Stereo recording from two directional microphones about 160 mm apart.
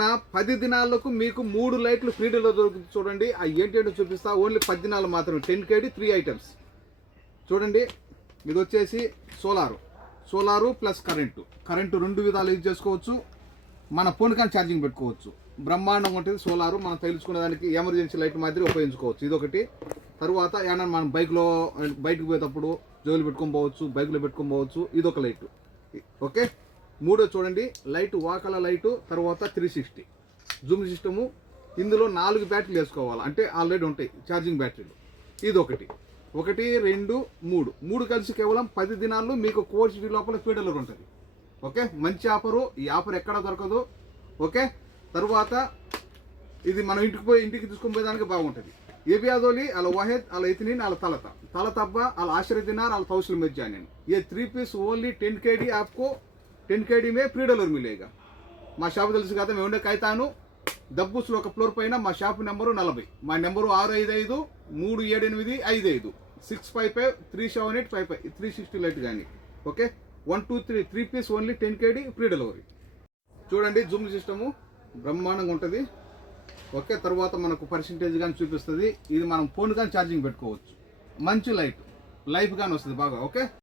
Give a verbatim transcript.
పది దినాలకు మీకు మూడు లైట్లు ఫ్రీ డెలివరీ దొరుకుతుంది. చూడండి అవి ఏంటంటే చూపిస్తా. ఓన్లీ పది దినాలు మాత్రమే. టెన్ కేడీ త్రీ ఐటమ్స్ చూడండి. ఇది వచ్చేసి solar solar plus current current రెండు విధాలు యూజ్ చేసుకోవచ్చు. మన ఫోన్ కానీ ఛార్జింగ్ పెట్టుకోవచ్చు. బ్రహ్మాండంగా ఉంటుంది సోలారు. మనం తెలుసుకునేదానికి ఎమర్జెన్సీ లైట్ మాదిరి ఉపయోగించుకోవచ్చు. ఇదొకటి. తర్వాత ఏమన్నా మనం బైక్లో బయటకు పోయేటప్పుడు జోలు పెట్టుకొని పోవచ్చు, బైక్లో పెట్టుకొని పోవచ్చు. ఇదొక లైట్. ఓకే. మూడో చూడండి లైట్ వాకల లైటు. తర్వాత త్రీ సిక్స్టీ జూమ్ సిస్టము. ఇందులో నాలుగు బ్యాటరీలు వేసుకోవాలి, అంటే ఆల్రెడీ ఉంటాయి ఛార్జింగ్ బ్యాటరీలు. ఇదొకటి. ఒకటి రెండు మూడు మూడు కలిసి కేవలం పది దినాల్లో మీకు కోర్స్ ఫీ లోపల ఫ్రీ డెలివరీ ఉంటుంది. ఓకే. మంచి ఆఫరు. ఈ ఆఫర్ ఎక్కడ దొరకదు. ఓకే. తర్వాత ఇది మనం ఇంటికి పోయి ఇంటికి తీసుకొని పోయేదానికి బాగుంటుంది. ఏబియాదోలి అలా వాహెద్ అలా ఇతినిన్ అలా తలత తలతబ్బా అలా ఆశ్రయ దినార్ అలా తౌసిల్ మెజ్జానిన్. ये थ्री पीस ओनली टेन के डी आपको टेन के डी में फ्री డెలివరీ मिलेगा. మా షాప్ తెలుసు కదా, మేము ఉండే కైతాను దబ్బుస్లో ఒక ఫ్లోర్ పైన. మా షాప్ నెంబరు నలభై. మా నెంబరు ఆరు ఐదు ఐదు మూడు ఏడు ఎనిమిది ఐదు ఐదు six five five three seven eight five five three sixty light కానీ. Okay. One two three three piece only ten के डी ఫ్రీ డెలివరీ. చూడండి జూమ్ సిస్టము బ్రహ్మాండంగా ఉంటుంది. ఓకే. తర్వాత మనకు పర్సెంటేజ్ కానీ చూపిస్తుంది. ఇది మనం ఫోన్ కానీ ఛార్జింగ్ పెట్టుకోవచ్చు. మంచి లైట్ లైఫ్ కానీ వస్తుంది బాగా. ఓకే.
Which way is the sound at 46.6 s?
20° left (ahead or behind).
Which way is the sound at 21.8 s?
25° left (ahead or behind).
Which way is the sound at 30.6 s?
25° left (ahead or behind).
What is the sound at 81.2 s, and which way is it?
Speech, 30° left (ahead or behind).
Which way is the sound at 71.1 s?
25° left (ahead or behind).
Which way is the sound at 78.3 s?
30° left (ahead or behind).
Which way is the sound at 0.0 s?
25° left (ahead or behind).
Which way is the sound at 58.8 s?
25° left (ahead or behind).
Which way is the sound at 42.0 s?
25° left (ahead or behind).